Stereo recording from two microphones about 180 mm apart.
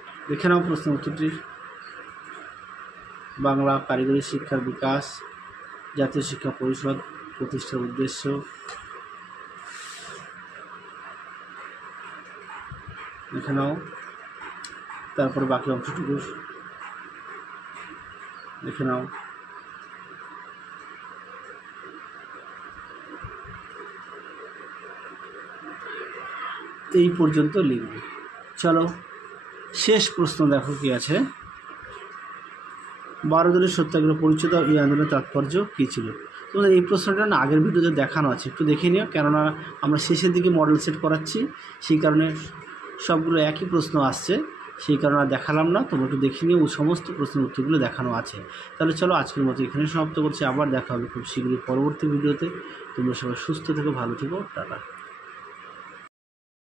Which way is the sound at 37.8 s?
5° right (ahead or behind).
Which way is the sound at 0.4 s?
Centre (ahead or behind).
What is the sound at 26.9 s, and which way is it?
A man's voice, 10° right (ahead or behind).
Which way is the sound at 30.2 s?
15° right (ahead or behind).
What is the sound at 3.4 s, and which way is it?
Speech, centre (ahead or behind).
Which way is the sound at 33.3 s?
20° right (ahead or behind).